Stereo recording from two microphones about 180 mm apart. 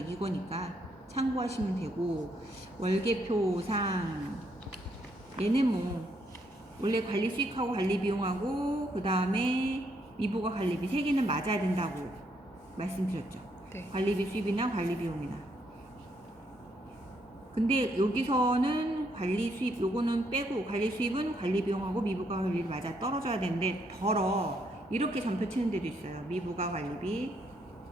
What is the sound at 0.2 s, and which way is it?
A woman's voice, 35° right (ahead or behind).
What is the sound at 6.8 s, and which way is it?
Speech, 30° right (ahead or behind).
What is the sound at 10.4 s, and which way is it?
A woman's voice, 30° right (ahead or behind).